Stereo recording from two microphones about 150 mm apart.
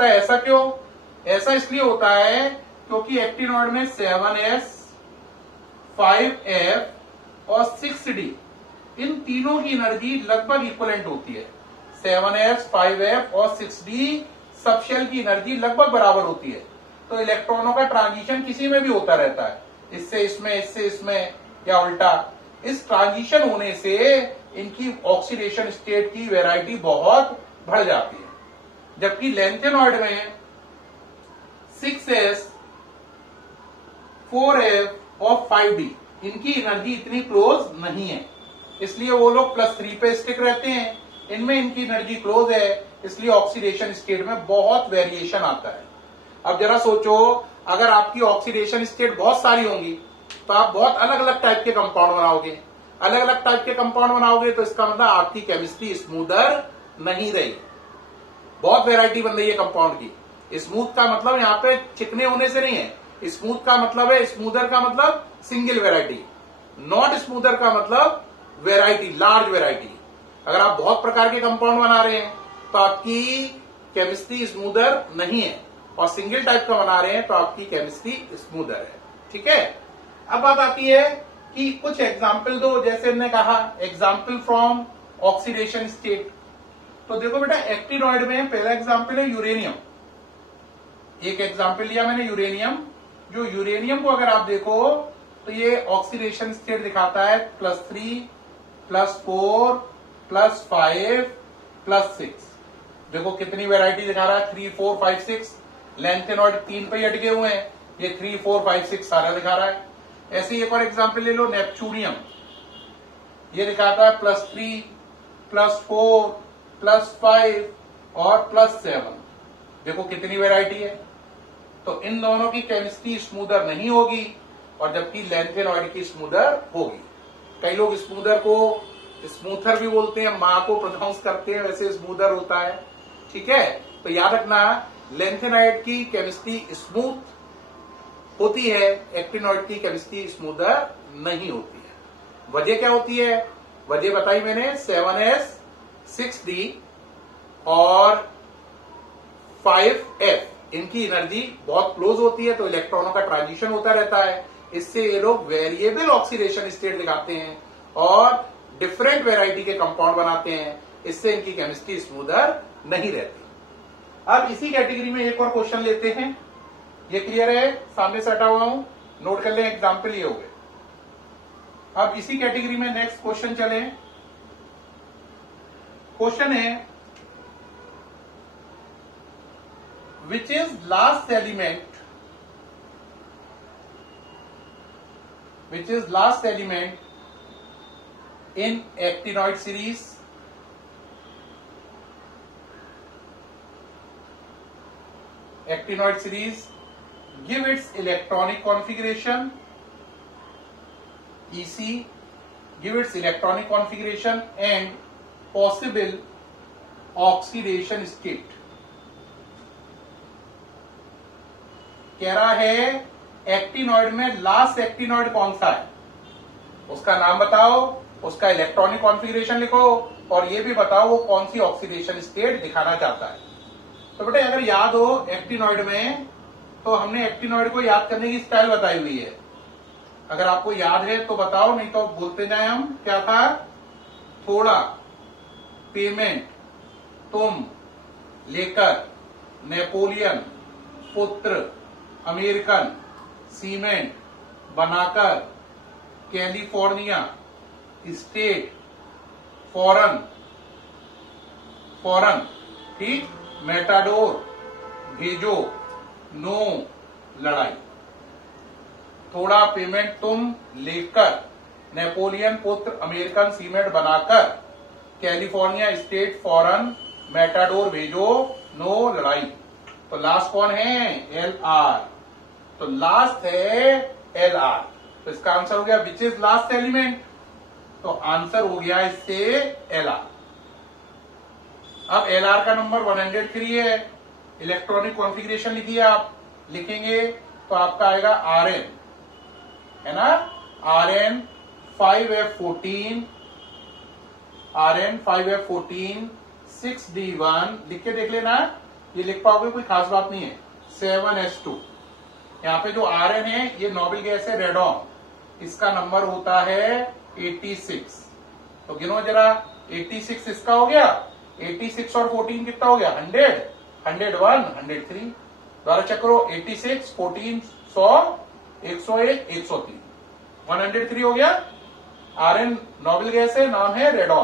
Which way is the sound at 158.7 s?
20° left (ahead or behind).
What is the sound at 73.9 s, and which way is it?
Speech, 15° left (ahead or behind).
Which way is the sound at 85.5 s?
15° left (ahead or behind).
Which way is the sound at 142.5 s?
20° left (ahead or behind).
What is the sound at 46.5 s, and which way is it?
A man's voice, 15° left (ahead or behind).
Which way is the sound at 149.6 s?
20° left (ahead or behind).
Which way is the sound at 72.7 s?
20° left (ahead or behind).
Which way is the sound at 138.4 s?
15° left (ahead or behind).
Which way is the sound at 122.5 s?
10° left (ahead or behind).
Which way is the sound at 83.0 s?
15° left (ahead or behind).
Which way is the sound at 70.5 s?
20° left (ahead or behind).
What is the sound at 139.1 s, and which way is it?
Speech, 20° left (ahead or behind).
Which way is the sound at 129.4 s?
15° left (ahead or behind).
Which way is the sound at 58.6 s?
20° left (ahead or behind).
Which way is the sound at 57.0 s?
20° left (ahead or behind).